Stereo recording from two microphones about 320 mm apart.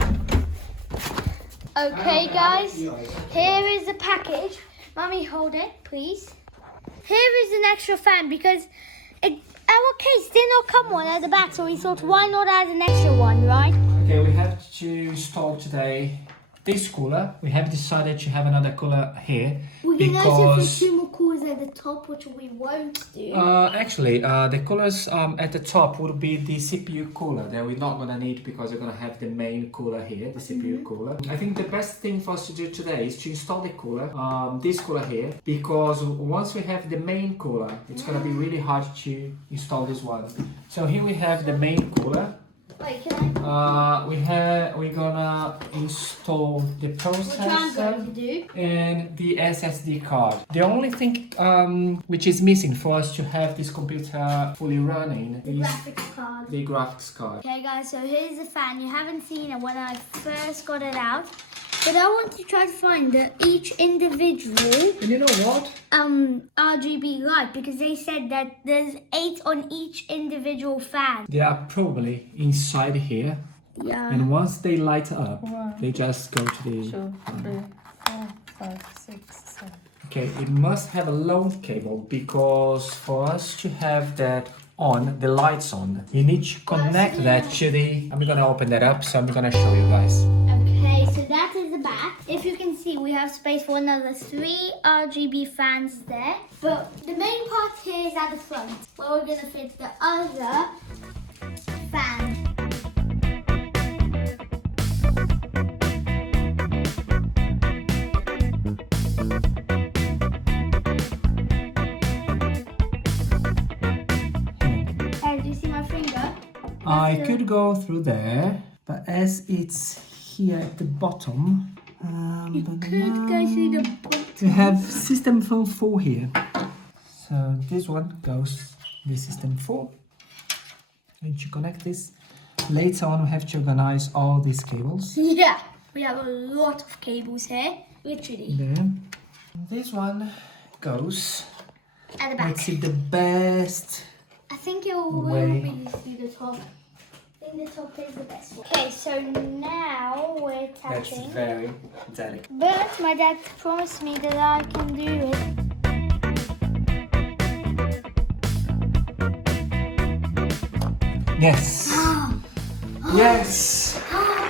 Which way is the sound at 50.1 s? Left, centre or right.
Right.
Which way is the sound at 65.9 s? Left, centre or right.
Centre.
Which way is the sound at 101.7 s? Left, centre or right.
Centre.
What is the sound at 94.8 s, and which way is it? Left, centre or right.
A woman's voice, right.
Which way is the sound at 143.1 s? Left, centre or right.
Centre.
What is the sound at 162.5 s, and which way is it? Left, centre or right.
Music, centre.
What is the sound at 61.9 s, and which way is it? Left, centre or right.
A woman's voice, centre.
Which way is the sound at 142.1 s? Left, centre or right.
Right.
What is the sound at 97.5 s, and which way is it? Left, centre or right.
Child singing, centre.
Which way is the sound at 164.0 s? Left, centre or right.
Centre.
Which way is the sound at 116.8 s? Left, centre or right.
Centre.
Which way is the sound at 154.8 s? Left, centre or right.
Centre.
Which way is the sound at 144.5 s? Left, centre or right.
Right.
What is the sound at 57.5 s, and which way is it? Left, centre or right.
A woman's voice, centre.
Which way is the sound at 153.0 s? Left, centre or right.
Centre.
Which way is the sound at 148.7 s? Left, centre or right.
Centre.